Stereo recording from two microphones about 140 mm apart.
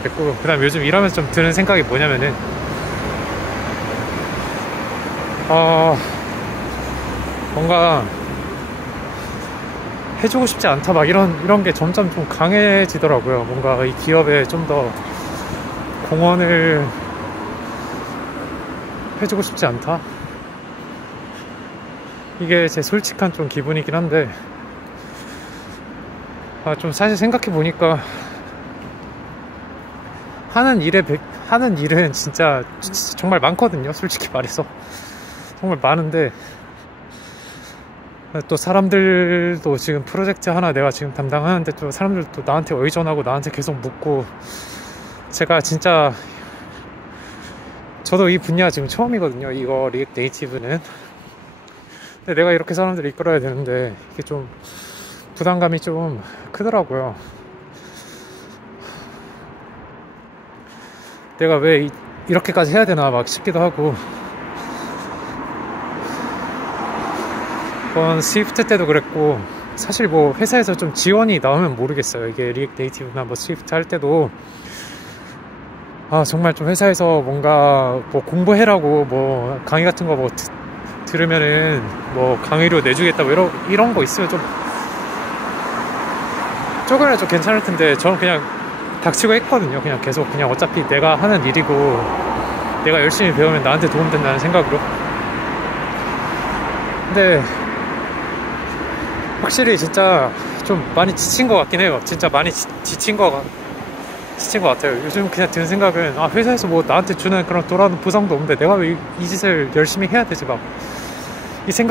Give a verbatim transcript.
됐고, 그 다음 요즘 일하면서 좀 드는 생각이 뭐냐면은 어... 뭔가 해주고 싶지 않다 막 이런 이런 게 점점 좀 강해지더라고요. 뭔가 이 기업에 좀 더 공헌을 해주고 싶지 않다, 이게 제 솔직한 좀 기분이긴 한데, 아, 좀 사실 생각해 보니까 하는 일에 하는 일은 진짜 정말 많거든요. 솔직히 말해서 정말 많은데, 또 사람들도 지금 프로젝트 하나 내가 지금 담당하는데 또 사람들도 나한테 의존하고 나한테 계속 묻고, 제가 진짜 저도 이 분야 지금 처음이거든요. 이거 리액트 네이티브는. 근데 내가 이렇게 사람들을 이끌어야 되는데 이게 좀 부담감이 좀 크더라고요. 내가 왜 이, 이렇게까지 해야 되나 막 싶기도 하고. 이번 스위프트 때도 그랬고, 사실 뭐 회사에서 좀 지원이 나오면 모르겠어요. 이게 리액트 네이티브나 뭐 스위프트 할 때도 아, 정말 좀 회사에서 뭔가 뭐 공부해라고 뭐 강의 같은 거 뭐 들으면은 뭐 강의료 내주겠다 뭐 이런, 이런 거 있으면 좀 조금이라도 좀 괜찮을 텐데, 저는 그냥 닥치고 했거든요. 그냥 계속 그냥 어차피 내가 하는 일이고 내가 열심히 배우면 나한테 도움된다는 생각으로. 근데 확실히 진짜 좀 많이 지친 것 같긴 해요. 진짜 많이 지, 지친 것 같 지친 것 같아요. 요즘 그냥 드는 생각은, 아, 회사에서 뭐 나한테 주는 그런 돌아오는 보상도 없는데 내가 왜 이 짓을 열심히 해야 되지, 막 이 생각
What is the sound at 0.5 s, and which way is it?
Speech, 10° left (ahead or behind).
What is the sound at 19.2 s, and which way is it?
Speech, 20° left (ahead or behind).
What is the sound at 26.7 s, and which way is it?
Speech, 15° left (ahead or behind).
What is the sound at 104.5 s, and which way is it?
Speech, 15° left (ahead or behind).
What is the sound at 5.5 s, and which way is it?
Speech, 20° left (ahead or behind).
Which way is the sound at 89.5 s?
20° left (ahead or behind).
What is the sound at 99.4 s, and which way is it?
Speech, 25° left (ahead or behind).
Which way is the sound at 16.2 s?
20° left (ahead or behind).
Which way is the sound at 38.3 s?
25° left (ahead or behind).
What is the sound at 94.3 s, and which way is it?
Speech, 5° left (ahead or behind).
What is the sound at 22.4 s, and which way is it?
Speech, 15° left (ahead or behind).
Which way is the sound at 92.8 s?
20° left (ahead or behind).